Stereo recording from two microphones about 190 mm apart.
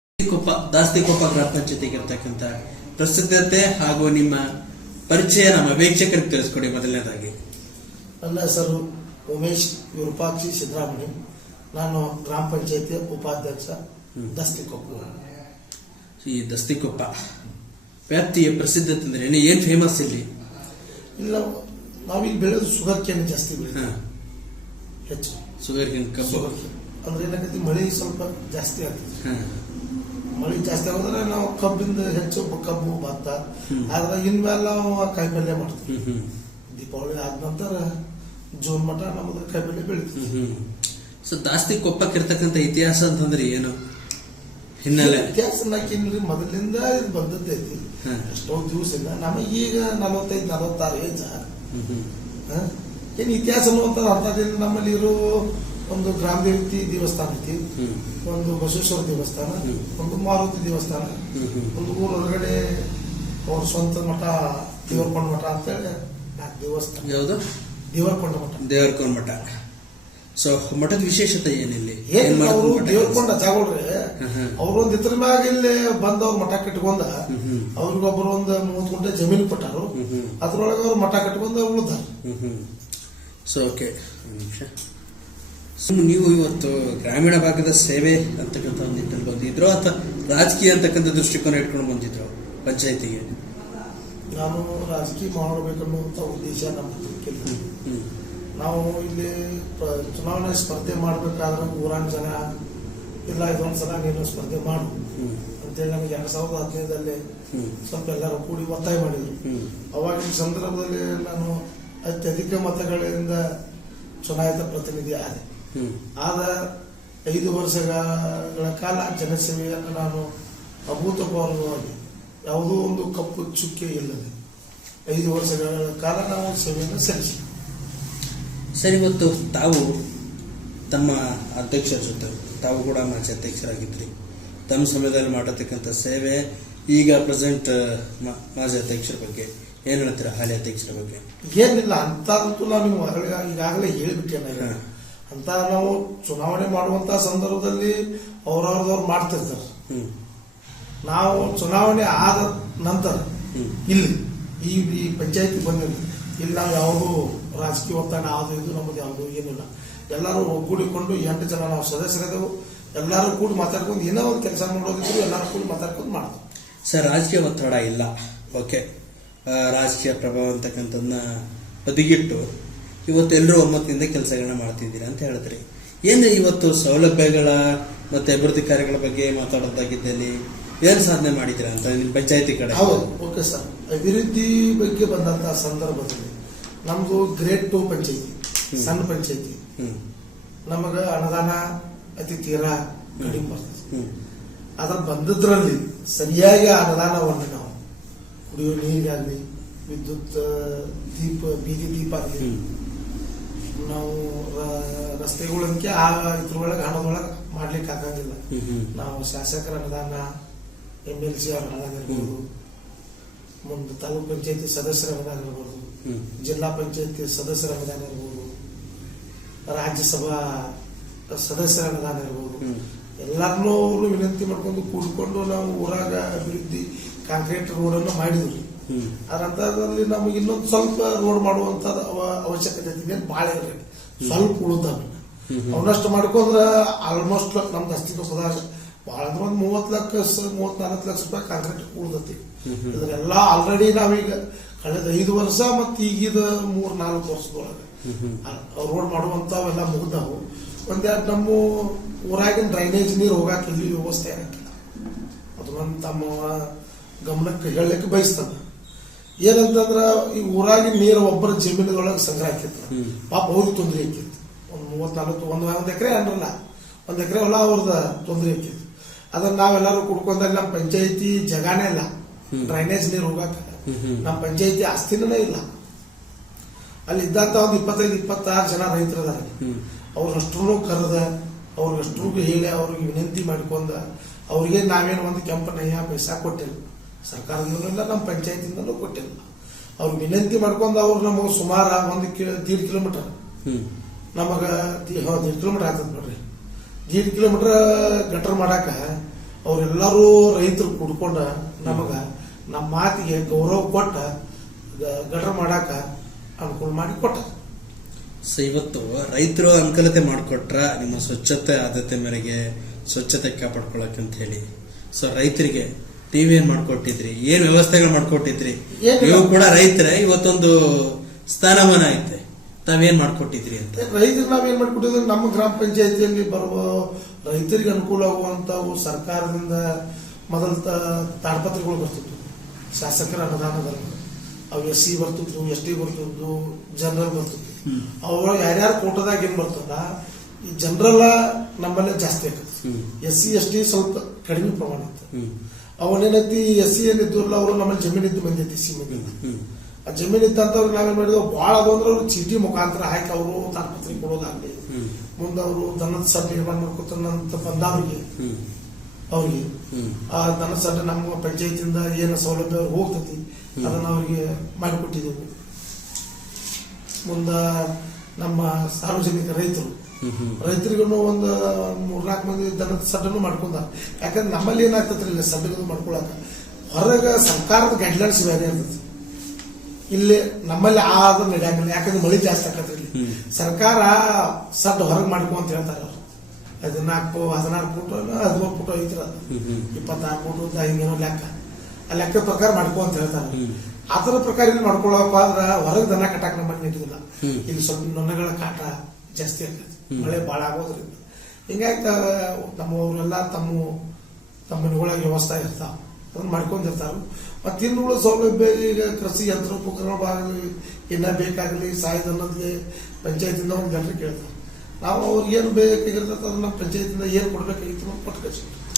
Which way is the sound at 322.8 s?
65° left (ahead or behind).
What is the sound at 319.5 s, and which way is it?
A man's voice, 65° left (ahead or behind).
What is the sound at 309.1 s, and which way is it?
A man's voice, 70° left (ahead or behind).